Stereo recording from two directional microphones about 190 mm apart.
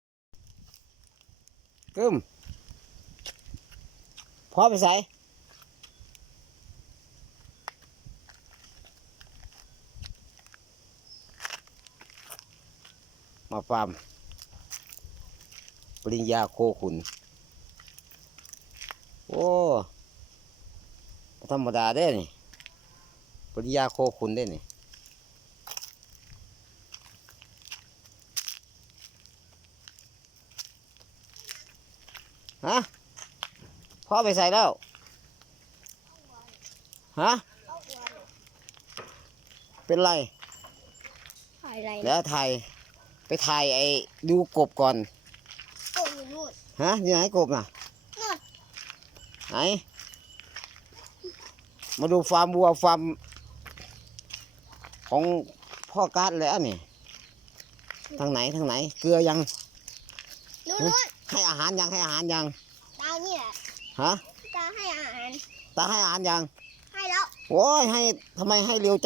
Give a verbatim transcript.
กึมพอไปใส่มาฟาร์มปริญญาโคขุนโอ้ธรรมดาได้นี่ปริญญาโคขุนได้นี่ฮะพ่อไปใส่แล้วฮะเป็นไรถ่ายอะไรแล้วถ่ายไปถ่ายไอ้ดูกบก่อนกบอยู่นู่นฮะอยู่ไหนกบน่ะนู่นไหนมาดูฟาร์มวัวฟาร์มของพ่อการ์ดแล้วนี่ทางไหนทางไหนเกลือยังนู่นให้อาหารยังให้อาหารยังตาเนี่ยฮะตาให้อาหารตาให้อาหารยังให้แล้วโอ้ยให้ทำไมให้เร็วจัง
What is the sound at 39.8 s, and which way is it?
Speech, 15° right (ahead or behind).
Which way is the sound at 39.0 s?
10° right (ahead or behind).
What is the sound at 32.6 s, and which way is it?
Speech, 5° left (ahead or behind).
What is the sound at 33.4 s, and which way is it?
Walk, 10° right (ahead or behind).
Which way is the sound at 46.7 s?
10° right (ahead or behind).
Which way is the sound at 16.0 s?
10° right (ahead or behind).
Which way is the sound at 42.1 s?
5° left (ahead or behind).